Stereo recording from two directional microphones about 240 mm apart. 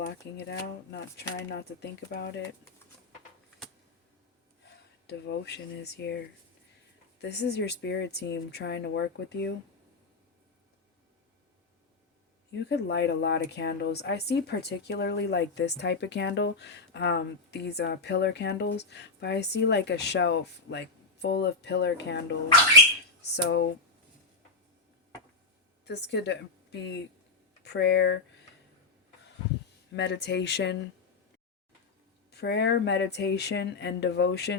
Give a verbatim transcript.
blocking it out, not trying not to think about it. Devotion is here. This is your spirit team trying to work with you. You could light a lot of candles. I see particularly like this type of candle, um, these uh, pillar candles, but I see like a shelf like full of pillar candles. So this could be prayer, meditation, prayer, meditation, and devotion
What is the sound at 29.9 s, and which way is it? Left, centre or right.
Speech, left.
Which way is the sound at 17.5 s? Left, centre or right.
Left.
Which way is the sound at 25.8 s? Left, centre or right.
Left.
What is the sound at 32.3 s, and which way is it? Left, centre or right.
Speech, left.